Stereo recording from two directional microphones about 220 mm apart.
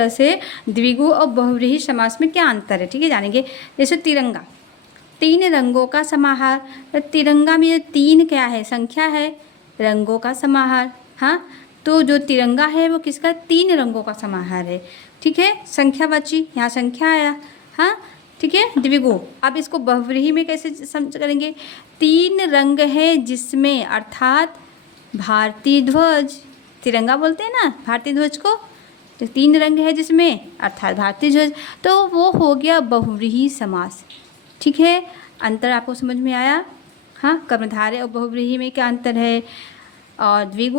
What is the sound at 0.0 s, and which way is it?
A woman's voice, 55° left (ahead or behind).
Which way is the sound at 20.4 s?
55° left (ahead or behind).